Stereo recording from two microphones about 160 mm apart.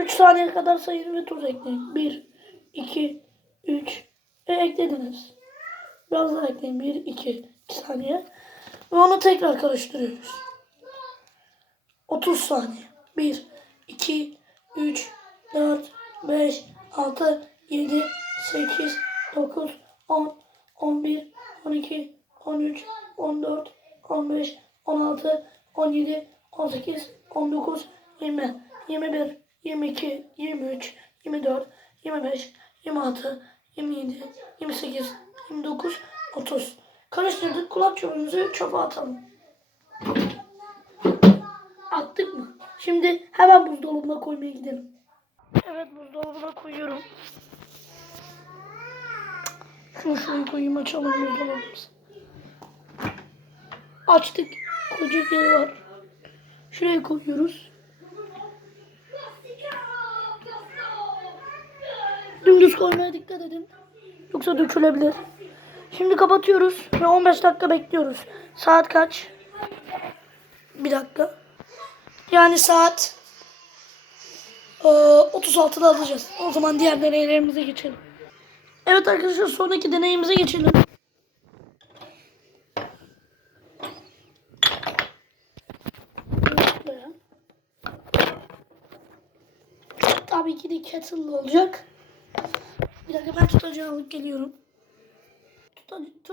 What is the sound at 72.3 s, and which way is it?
Speech, 5° right (ahead or behind).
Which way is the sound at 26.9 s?
20° right (ahead or behind).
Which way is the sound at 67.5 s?
15° right (ahead or behind).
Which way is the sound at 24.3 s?
20° right (ahead or behind).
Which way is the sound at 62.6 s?
50° left (ahead or behind).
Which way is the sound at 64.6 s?
15° right (ahead or behind).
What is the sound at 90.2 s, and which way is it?
Speech, centre (ahead or behind).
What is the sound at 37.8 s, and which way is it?
A woman's voice, 20° right (ahead or behind).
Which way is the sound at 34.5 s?
5° right (ahead or behind).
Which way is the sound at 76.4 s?
15° right (ahead or behind).